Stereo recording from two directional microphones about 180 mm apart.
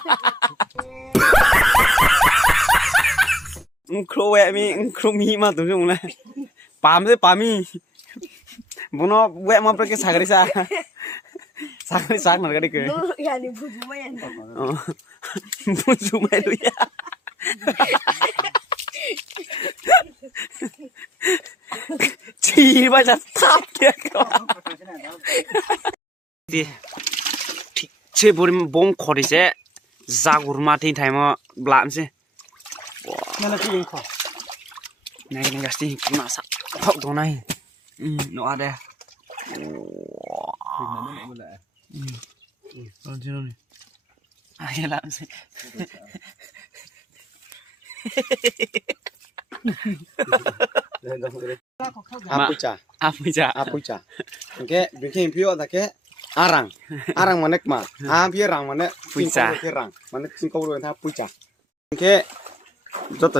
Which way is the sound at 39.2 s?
45° right (ahead or behind).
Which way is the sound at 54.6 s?
30° left (ahead or behind).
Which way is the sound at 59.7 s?
20° left (ahead or behind).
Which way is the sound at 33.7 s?
5° left (ahead or behind).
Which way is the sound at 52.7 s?
5° right (ahead or behind).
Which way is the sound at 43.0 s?
20° right (ahead or behind).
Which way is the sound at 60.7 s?
30° left (ahead or behind).